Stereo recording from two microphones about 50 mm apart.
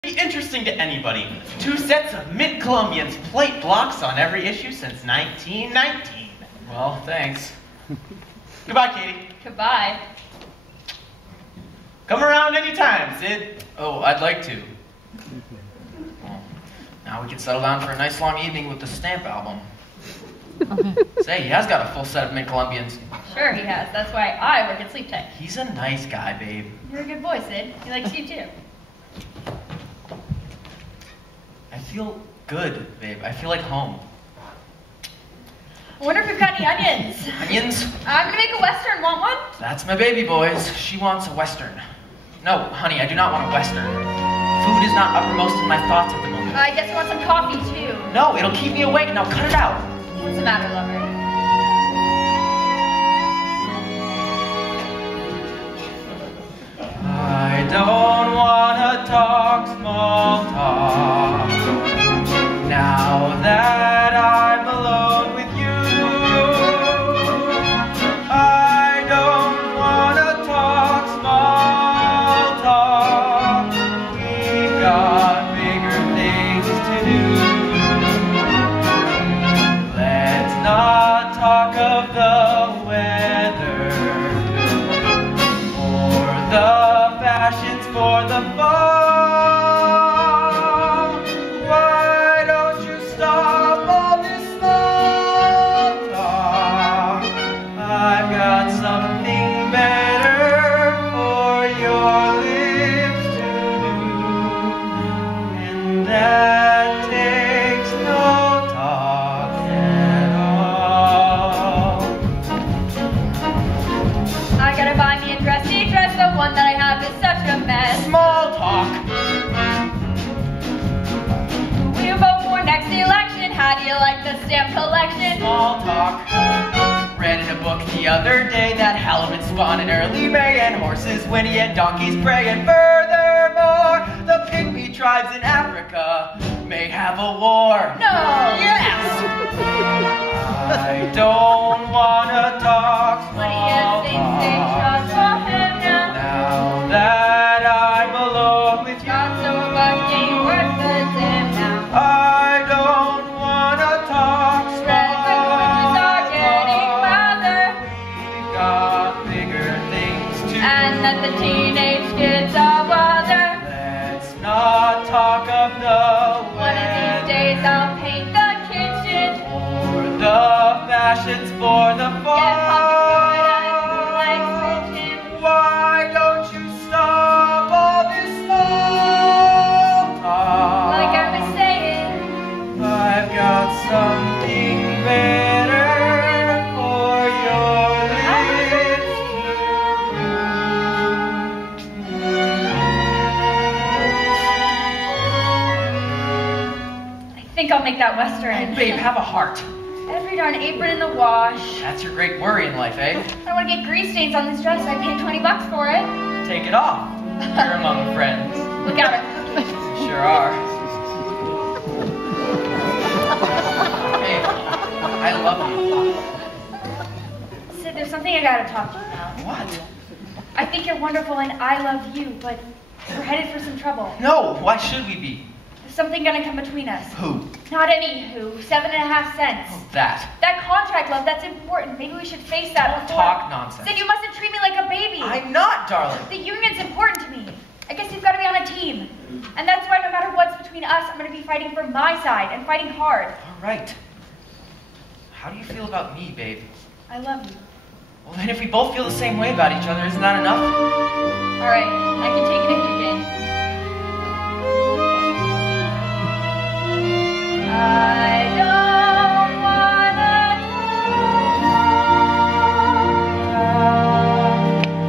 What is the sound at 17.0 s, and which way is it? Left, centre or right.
A man's voice, centre.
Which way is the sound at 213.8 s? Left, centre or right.
Centre.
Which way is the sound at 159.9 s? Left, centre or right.
Centre.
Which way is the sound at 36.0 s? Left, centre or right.
Centre.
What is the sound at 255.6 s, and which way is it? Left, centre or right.
Music, centre.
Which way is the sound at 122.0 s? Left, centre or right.
Centre.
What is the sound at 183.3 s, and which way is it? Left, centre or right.
Music, centre.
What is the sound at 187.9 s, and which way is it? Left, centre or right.
Music, centre.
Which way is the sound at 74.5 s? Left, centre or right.
Centre.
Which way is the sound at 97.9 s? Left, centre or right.
Centre.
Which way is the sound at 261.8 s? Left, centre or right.
Centre.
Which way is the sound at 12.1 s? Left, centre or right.
Centre.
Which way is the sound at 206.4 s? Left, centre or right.
Centre.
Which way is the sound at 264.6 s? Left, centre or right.
Centre.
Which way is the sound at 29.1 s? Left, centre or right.
Centre.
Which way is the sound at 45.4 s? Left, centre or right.
Centre.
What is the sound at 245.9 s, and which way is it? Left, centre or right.
A man's voice, centre.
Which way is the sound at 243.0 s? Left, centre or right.
Centre.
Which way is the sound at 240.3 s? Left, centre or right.
Centre.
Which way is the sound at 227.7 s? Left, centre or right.
Left.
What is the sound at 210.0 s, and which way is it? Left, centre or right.
Music, centre.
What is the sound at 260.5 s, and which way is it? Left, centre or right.
Music, centre.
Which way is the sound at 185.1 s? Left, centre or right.
Centre.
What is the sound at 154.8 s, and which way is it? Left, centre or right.
Music, centre.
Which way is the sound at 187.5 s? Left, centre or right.
Centre.